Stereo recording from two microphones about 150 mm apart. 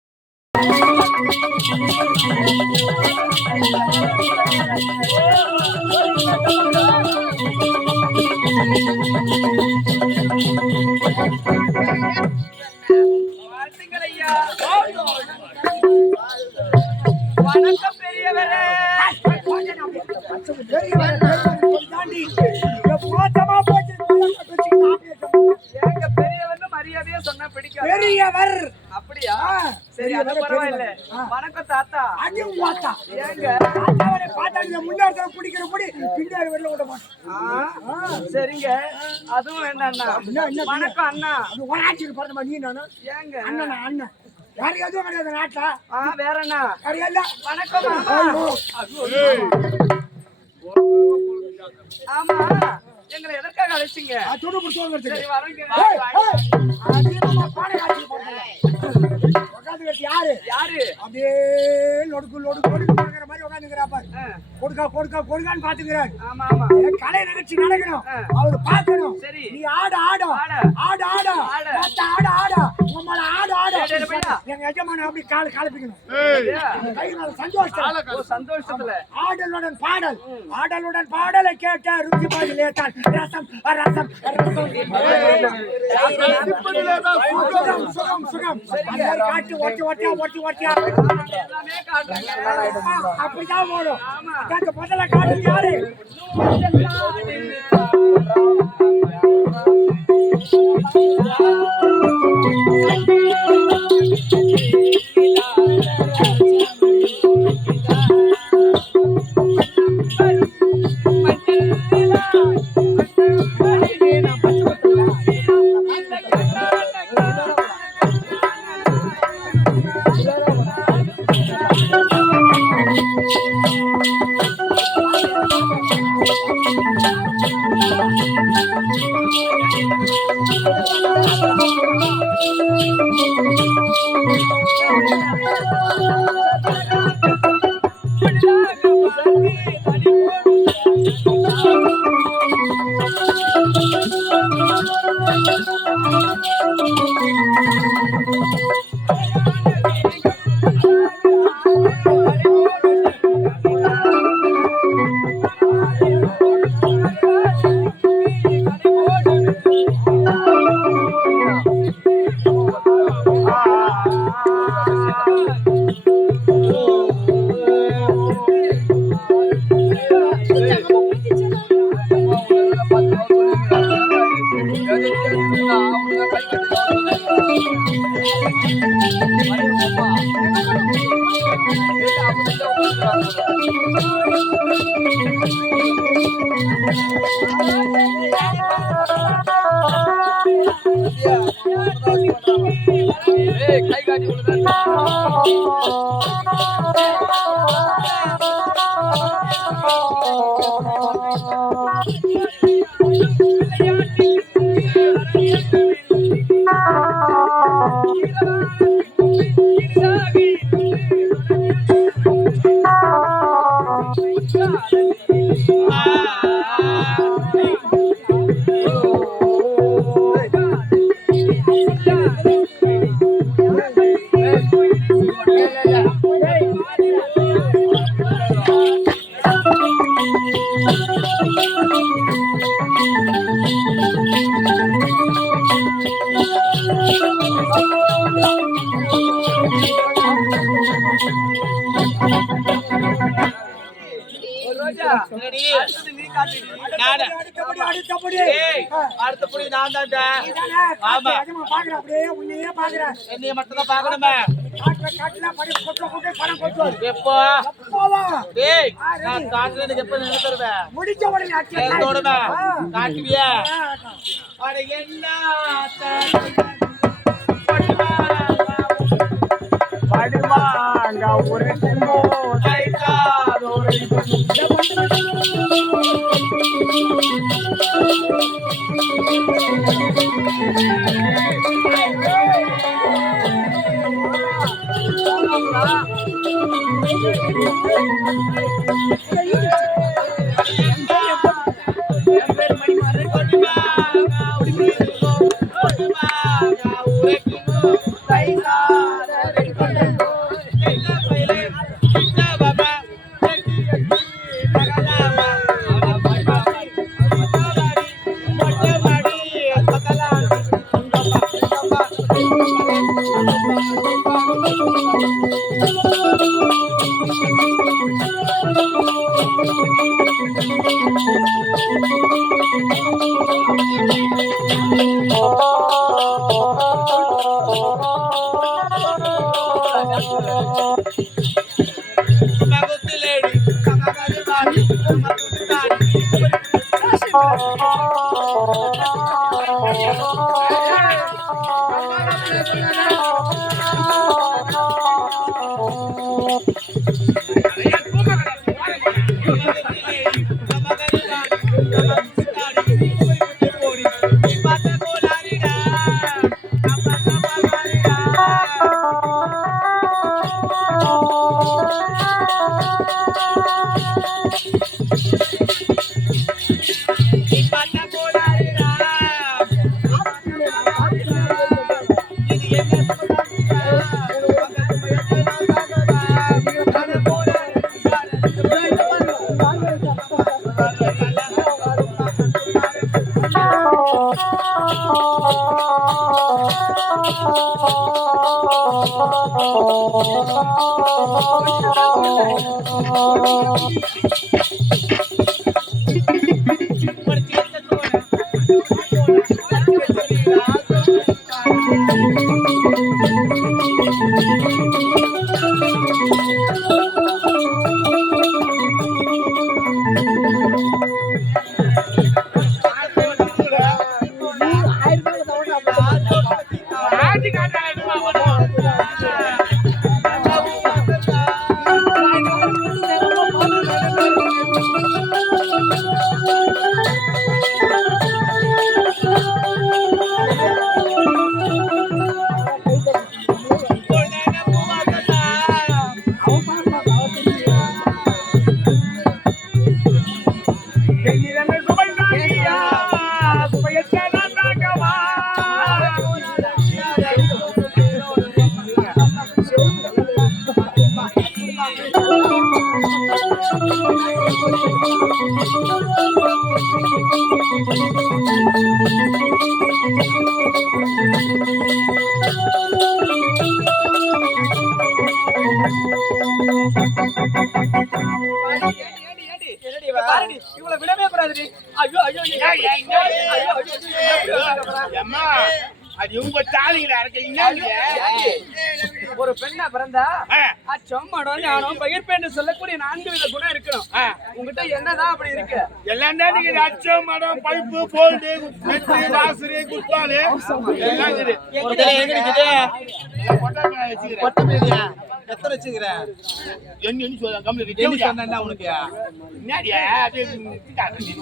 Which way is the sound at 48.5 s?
15° right (ahead or behind).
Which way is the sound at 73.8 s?
Centre (ahead or behind).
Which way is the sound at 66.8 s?
15° left (ahead or behind).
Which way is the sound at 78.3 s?
10° right (ahead or behind).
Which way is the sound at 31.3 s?
Centre (ahead or behind).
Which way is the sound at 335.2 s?
5° left (ahead or behind).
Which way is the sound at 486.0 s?
15° right (ahead or behind).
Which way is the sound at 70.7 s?
15° left (ahead or behind).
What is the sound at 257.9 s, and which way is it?
Speech, 10° left (ahead or behind).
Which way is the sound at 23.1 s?
10° left (ahead or behind).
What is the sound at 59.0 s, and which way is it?
A man's voice, 10° left (ahead or behind).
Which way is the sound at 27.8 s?
10° left (ahead or behind).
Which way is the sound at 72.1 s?
15° left (ahead or behind).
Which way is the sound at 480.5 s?
15° right (ahead or behind).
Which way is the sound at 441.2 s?
5° left (ahead or behind).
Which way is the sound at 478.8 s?
80° left.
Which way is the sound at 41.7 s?
20° left (ahead or behind).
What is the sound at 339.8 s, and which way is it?
Music, 15° right (ahead or behind).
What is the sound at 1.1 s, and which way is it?
Music, centre (ahead or behind).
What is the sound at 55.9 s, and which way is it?
Speech, 15° right (ahead or behind).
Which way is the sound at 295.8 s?
5° right (ahead or behind).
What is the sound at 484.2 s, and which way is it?
Speech, 10° right (ahead or behind).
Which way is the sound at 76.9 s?
20° left (ahead or behind).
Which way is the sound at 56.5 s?
15° left (ahead or behind).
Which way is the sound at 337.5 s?
10° left (ahead or behind).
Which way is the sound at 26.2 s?
15° right (ahead or behind).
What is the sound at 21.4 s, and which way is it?
Music, 10° left (ahead or behind).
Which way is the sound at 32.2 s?
15° left (ahead or behind).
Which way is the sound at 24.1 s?
15° left (ahead or behind).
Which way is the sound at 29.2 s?
Centre (ahead or behind).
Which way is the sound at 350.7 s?
10° left (ahead or behind).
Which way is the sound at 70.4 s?
10° right (ahead or behind).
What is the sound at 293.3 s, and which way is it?
Music, 10° left (ahead or behind).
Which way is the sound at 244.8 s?
10° right (ahead or behind).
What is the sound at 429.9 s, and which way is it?
Music, 5° left (ahead or behind).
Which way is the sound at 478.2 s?
30° right (ahead or behind).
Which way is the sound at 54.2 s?
25° left (ahead or behind).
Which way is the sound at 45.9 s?
15° right (ahead or behind).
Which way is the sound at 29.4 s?
15° left (ahead or behind).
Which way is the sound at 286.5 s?
Centre (ahead or behind).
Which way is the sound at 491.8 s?
Centre (ahead or behind).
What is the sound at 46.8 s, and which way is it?
Speech, 15° left (ahead or behind).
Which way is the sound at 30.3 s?
15° left (ahead or behind).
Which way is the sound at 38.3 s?
15° right (ahead or behind).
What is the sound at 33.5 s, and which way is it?
Speech, centre (ahead or behind).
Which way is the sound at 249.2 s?
Centre (ahead or behind).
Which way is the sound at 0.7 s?
10° left (ahead or behind).